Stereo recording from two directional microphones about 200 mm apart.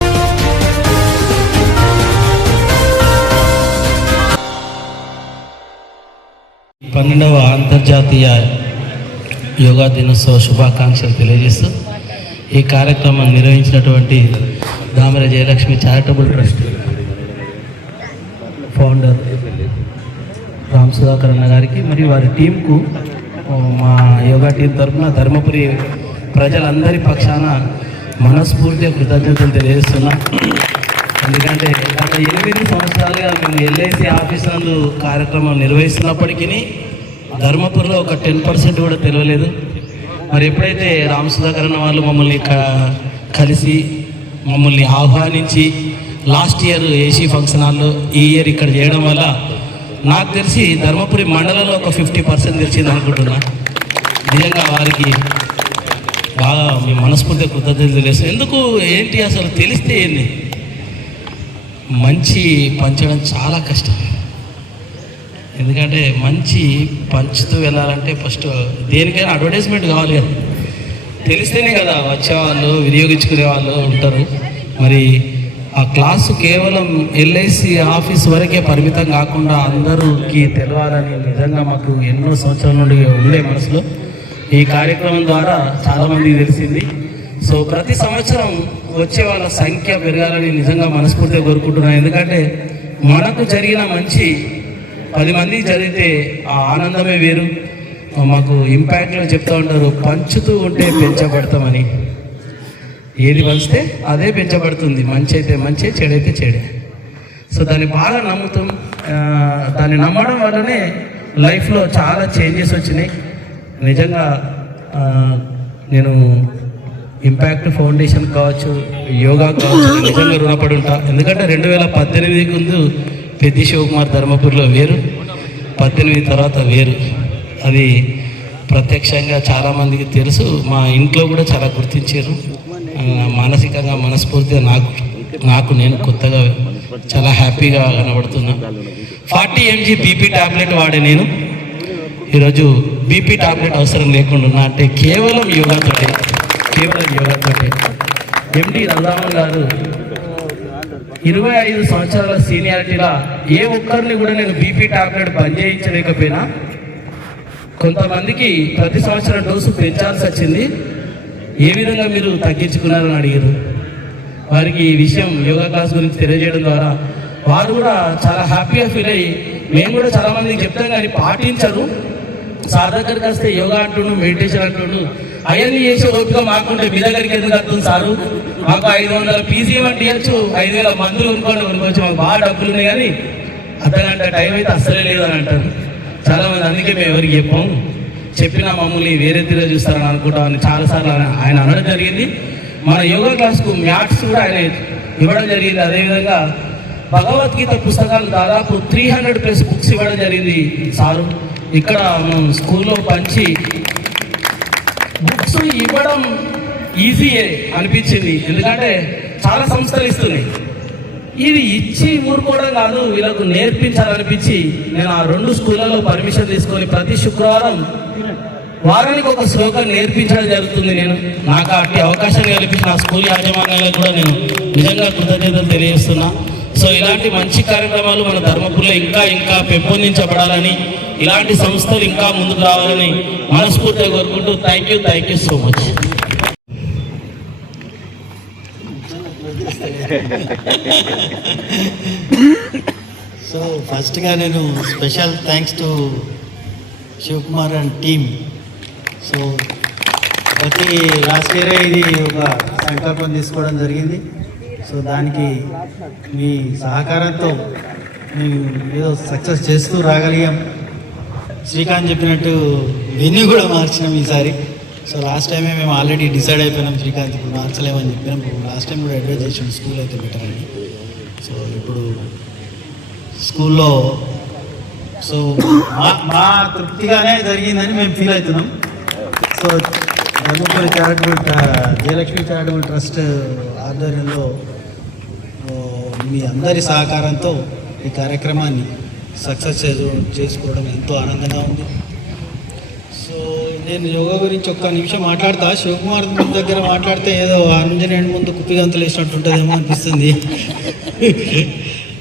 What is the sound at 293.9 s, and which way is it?
A man's voice, 50° left (ahead or behind).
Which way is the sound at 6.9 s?
45° left (ahead or behind).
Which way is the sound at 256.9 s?
60° left (ahead or behind).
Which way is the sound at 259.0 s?
60° left (ahead or behind).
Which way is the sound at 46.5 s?
50° left (ahead or behind).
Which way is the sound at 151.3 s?
50° left (ahead or behind).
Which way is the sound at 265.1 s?
50° left (ahead or behind).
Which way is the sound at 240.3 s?
50° left (ahead or behind).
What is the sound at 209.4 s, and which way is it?
A man's voice, 50° left (ahead or behind).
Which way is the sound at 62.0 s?
45° left (ahead or behind).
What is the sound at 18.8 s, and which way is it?
A man's voice, 50° left (ahead or behind).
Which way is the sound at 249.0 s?
50° left (ahead or behind).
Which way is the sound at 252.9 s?
55° left (ahead or behind).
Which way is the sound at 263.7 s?
55° left (ahead or behind).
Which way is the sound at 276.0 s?
55° left (ahead or behind).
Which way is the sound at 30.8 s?
50° left (ahead or behind).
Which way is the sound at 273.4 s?
50° left (ahead or behind).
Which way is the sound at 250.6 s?
50° left (ahead or behind).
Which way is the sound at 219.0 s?
55° left (ahead or behind).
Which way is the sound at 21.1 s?
50° left (ahead or behind).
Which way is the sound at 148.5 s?
50° left (ahead or behind).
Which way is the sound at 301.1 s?
50° left (ahead or behind).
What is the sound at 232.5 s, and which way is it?
A man's voice, 45° left (ahead or behind).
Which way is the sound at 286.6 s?
55° left (ahead or behind).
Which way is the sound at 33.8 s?
50° left (ahead or behind).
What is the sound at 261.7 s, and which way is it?
A man's voice, 55° left (ahead or behind).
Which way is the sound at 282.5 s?
55° left (ahead or behind).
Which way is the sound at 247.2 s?
50° left (ahead or behind).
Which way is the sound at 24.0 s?
50° left (ahead or behind).